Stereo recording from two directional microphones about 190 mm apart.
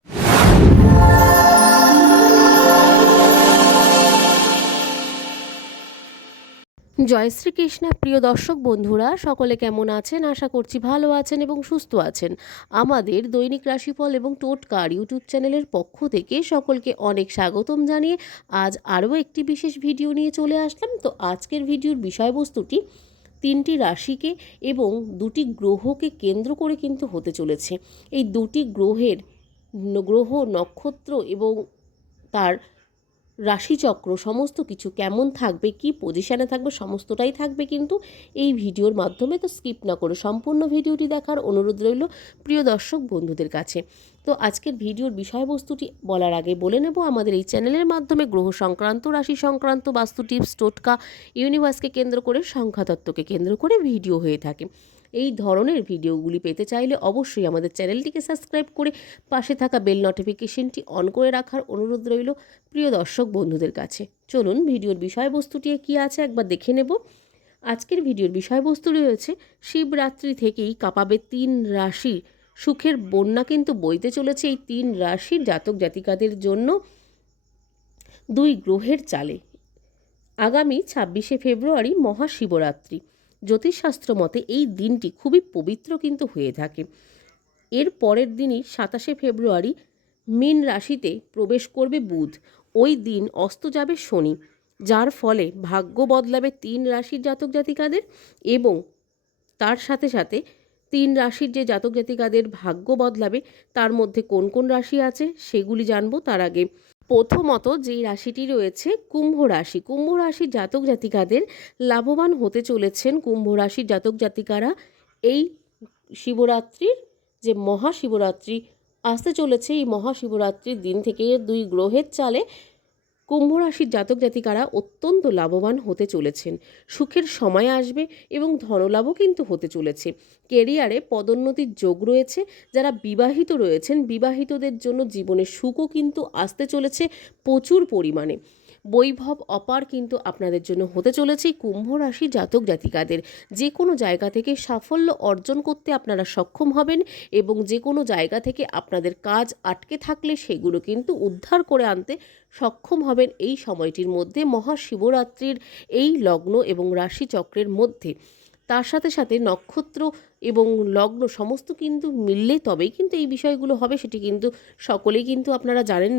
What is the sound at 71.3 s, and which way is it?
A woman's voice, 55° left (ahead or behind).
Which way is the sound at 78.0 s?
35° left (ahead or behind).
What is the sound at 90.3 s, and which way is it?
Speech, 40° left (ahead or behind).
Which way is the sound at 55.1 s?
45° left (ahead or behind).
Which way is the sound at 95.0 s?
60° left (ahead or behind).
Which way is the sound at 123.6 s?
45° left (ahead or behind).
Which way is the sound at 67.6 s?
40° left (ahead or behind).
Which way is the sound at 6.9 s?
50° left (ahead or behind).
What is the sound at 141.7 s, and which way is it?
Speech, 40° left (ahead or behind).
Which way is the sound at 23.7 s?
40° left (ahead or behind).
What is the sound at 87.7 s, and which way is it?
Speech, 60° left (ahead or behind).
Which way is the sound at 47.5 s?
55° left (ahead or behind).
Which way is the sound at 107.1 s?
45° left (ahead or behind).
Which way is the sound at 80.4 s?
50° left (ahead or behind).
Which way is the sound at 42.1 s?
45° left (ahead or behind).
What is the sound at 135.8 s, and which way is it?
Speech, 30° left (ahead or behind).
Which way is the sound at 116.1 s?
35° left (ahead or behind).